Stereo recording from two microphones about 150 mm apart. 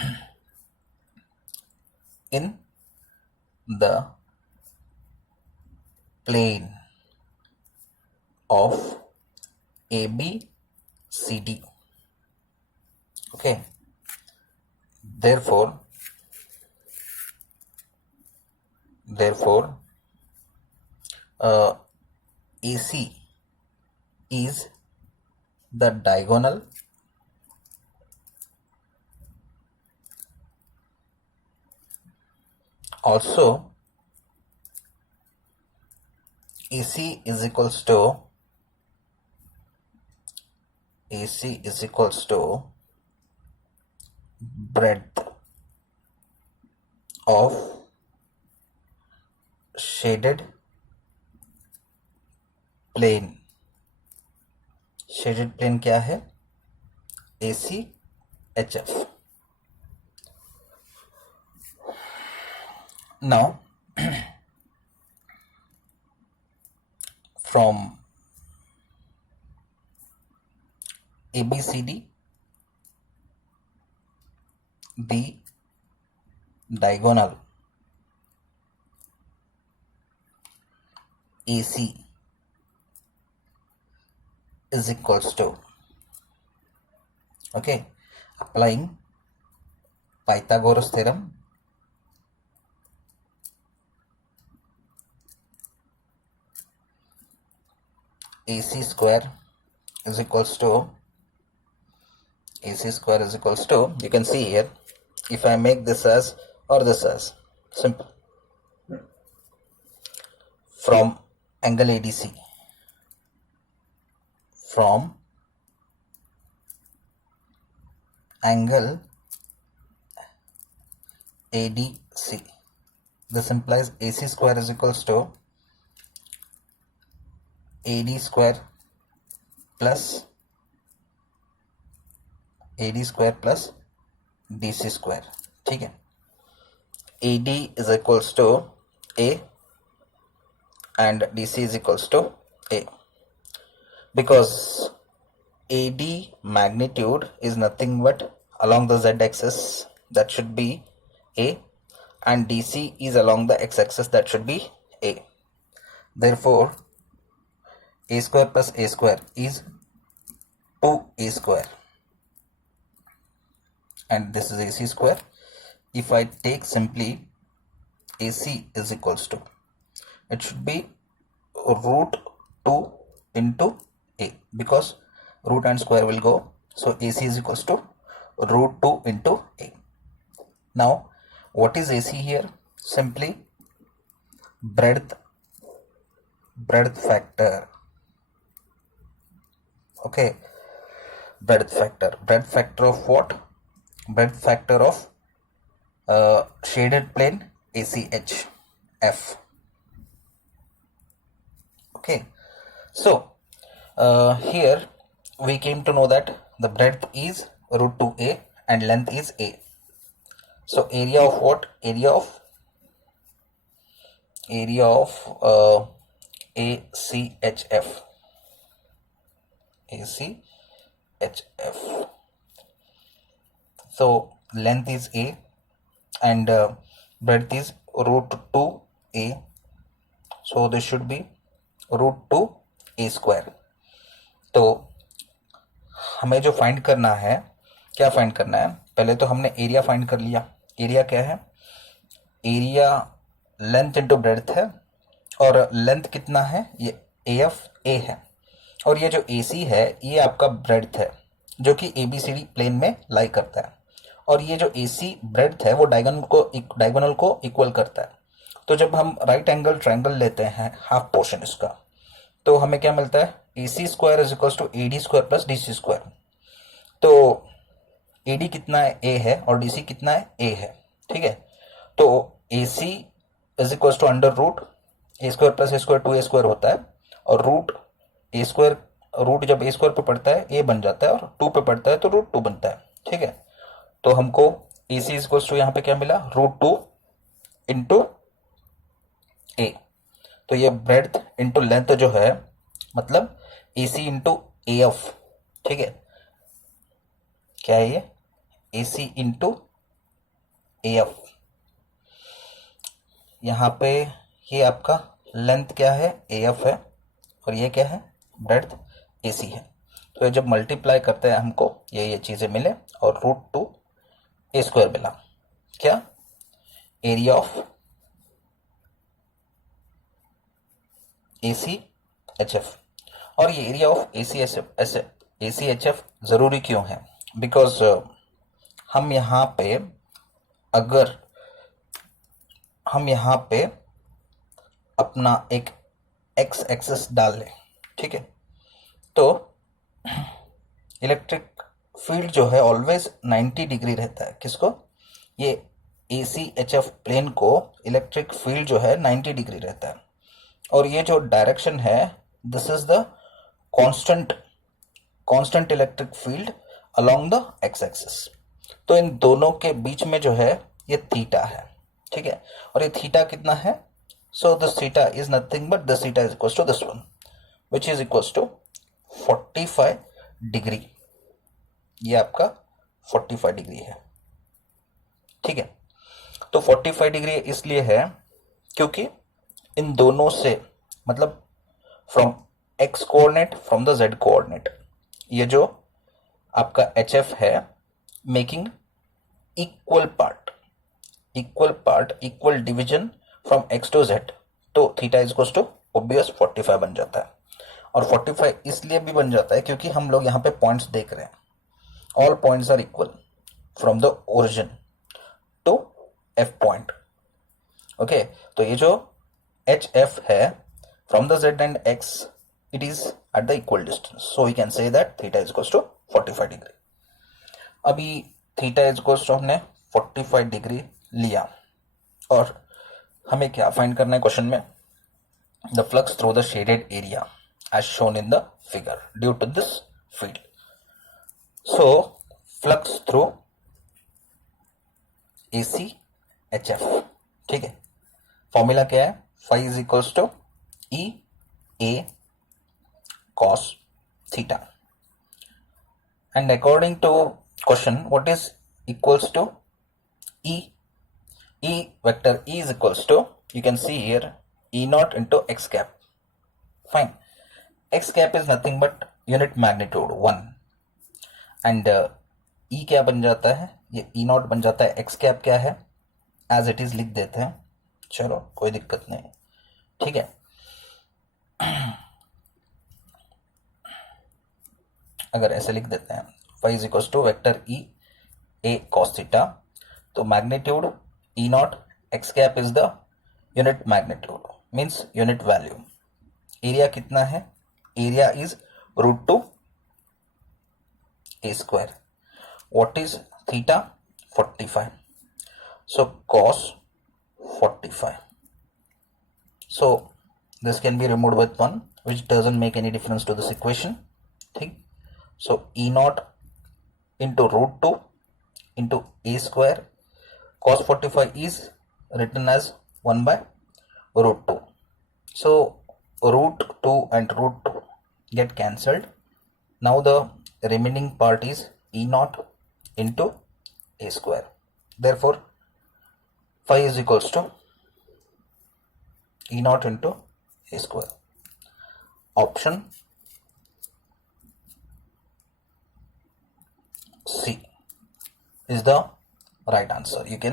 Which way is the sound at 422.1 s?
50° left (ahead or behind).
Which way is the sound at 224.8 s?
50° left (ahead or behind).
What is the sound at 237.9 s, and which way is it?
Speech, 50° left (ahead or behind).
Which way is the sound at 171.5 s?
60° left (ahead or behind).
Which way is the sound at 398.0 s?
60° left (ahead or behind).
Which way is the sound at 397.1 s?
50° left (ahead or behind).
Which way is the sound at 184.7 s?
55° left (ahead or behind).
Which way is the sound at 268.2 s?
45° left (ahead or behind).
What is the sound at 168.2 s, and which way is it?
Speech, 55° left (ahead or behind).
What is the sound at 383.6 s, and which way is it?
Speech, 45° left (ahead or behind).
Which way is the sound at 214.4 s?
45° left (ahead or behind).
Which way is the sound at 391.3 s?
45° left (ahead or behind).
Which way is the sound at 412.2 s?
60° left (ahead or behind).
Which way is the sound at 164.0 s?
65° left (ahead or behind).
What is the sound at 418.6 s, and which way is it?
Speech, 50° left (ahead or behind).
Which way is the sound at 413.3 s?
60° left (ahead or behind).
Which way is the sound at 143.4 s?
60° left (ahead or behind).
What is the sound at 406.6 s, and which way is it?
Speech, 60° left (ahead or behind).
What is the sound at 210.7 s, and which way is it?
Speech, 45° left (ahead or behind).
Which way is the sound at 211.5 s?
50° left (ahead or behind).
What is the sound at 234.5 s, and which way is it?
Speech, 50° left (ahead or behind).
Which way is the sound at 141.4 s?
60° left (ahead or behind).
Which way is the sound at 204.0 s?
55° left (ahead or behind).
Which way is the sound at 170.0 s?
60° left (ahead or behind).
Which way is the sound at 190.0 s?
55° left (ahead or behind).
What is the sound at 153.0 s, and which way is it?
Speech, 55° left (ahead or behind).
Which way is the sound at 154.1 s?
55° left (ahead or behind).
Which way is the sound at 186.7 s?
55° left (ahead or behind).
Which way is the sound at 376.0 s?
45° left (ahead or behind).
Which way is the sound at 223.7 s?
50° left (ahead or behind).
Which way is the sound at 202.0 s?
50° left (ahead or behind).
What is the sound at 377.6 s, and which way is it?
Speech, 45° left (ahead or behind).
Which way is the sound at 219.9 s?
45° left (ahead or behind).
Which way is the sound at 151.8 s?
55° left (ahead or behind).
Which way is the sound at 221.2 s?
45° left (ahead or behind).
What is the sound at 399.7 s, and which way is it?
Speech, 55° left (ahead or behind).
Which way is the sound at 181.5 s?
55° left (ahead or behind).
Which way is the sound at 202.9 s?
55° left (ahead or behind).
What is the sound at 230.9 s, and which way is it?
Speech, 50° left (ahead or behind).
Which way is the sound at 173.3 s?
60° left (ahead or behind).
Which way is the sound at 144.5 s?
60° left (ahead or behind).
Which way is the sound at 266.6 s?
50° left (ahead or behind).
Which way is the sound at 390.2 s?
50° left (ahead or behind).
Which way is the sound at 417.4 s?
50° left (ahead or behind).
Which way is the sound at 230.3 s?
50° left (ahead or behind).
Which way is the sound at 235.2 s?
50° left (ahead or behind).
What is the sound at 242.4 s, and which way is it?
Speech, 50° left (ahead or behind).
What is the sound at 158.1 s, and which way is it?
Speech, 60° left (ahead or behind).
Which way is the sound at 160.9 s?
60° left (ahead or behind).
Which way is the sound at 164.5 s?
60° left (ahead or behind).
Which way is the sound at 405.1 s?
60° left (ahead or behind).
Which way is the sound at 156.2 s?
60° left (ahead or behind).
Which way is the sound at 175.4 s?
60° left (ahead or behind).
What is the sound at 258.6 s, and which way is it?
Speech, 50° left (ahead or behind).